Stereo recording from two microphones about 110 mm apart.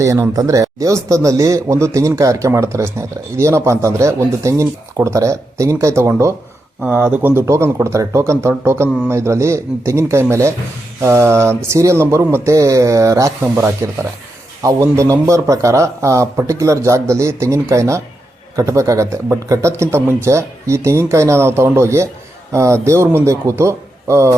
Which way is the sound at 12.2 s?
25° right (ahead or behind).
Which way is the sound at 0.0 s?
30° right (ahead or behind).